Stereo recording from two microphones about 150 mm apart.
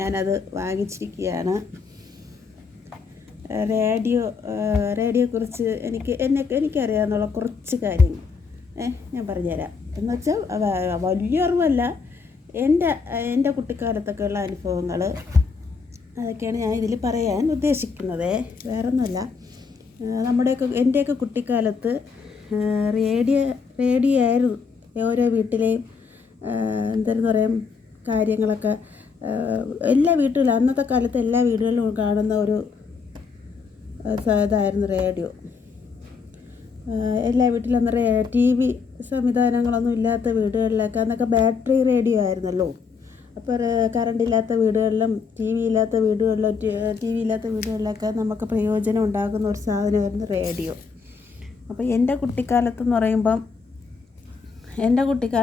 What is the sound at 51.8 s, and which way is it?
A woman's voice, 15° left (ahead or behind).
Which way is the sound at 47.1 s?
15° right (ahead or behind).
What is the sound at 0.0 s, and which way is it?
A woman's voice, 20° right (ahead or behind).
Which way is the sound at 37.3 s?
15° right (ahead or behind).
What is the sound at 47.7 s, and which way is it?
Speech, 25° right (ahead or behind).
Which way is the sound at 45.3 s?
15° right (ahead or behind).